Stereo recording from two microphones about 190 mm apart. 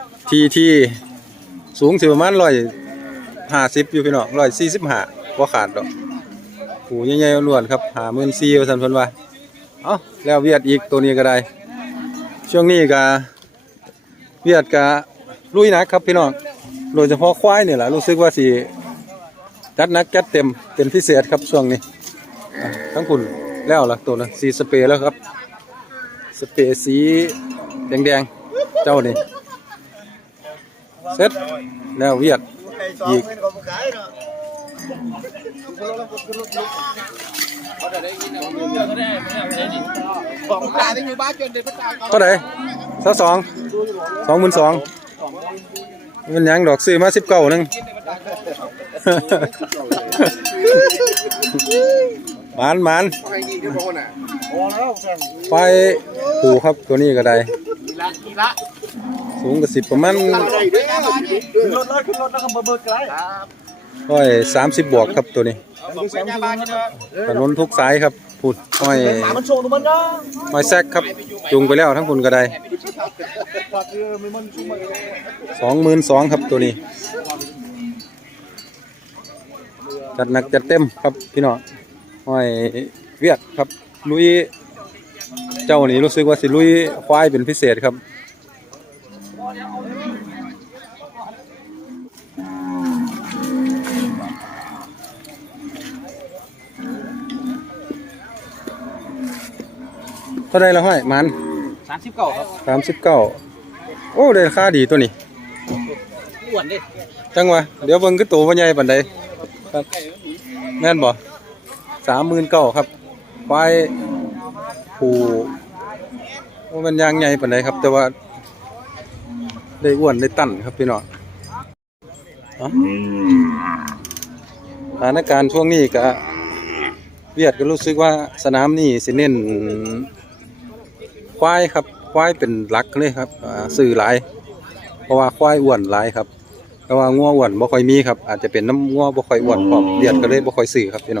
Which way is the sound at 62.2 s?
35° left (ahead or behind).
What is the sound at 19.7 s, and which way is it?
Speech, 10° left (ahead or behind).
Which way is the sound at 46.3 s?
10° left (ahead or behind).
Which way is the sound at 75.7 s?
5° left (ahead or behind).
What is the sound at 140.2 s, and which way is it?
A man's voice, 5° left (ahead or behind).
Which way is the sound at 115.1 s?
Centre (ahead or behind).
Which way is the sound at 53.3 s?
15° right (ahead or behind).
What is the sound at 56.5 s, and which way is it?
Speech, 15° left (ahead or behind).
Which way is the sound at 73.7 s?
35° left (ahead or behind).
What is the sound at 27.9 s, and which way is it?
Speech, 10° left (ahead or behind).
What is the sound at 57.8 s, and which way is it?
Cowbell, 10° right (ahead or behind).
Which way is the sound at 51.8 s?
15° right (ahead or behind).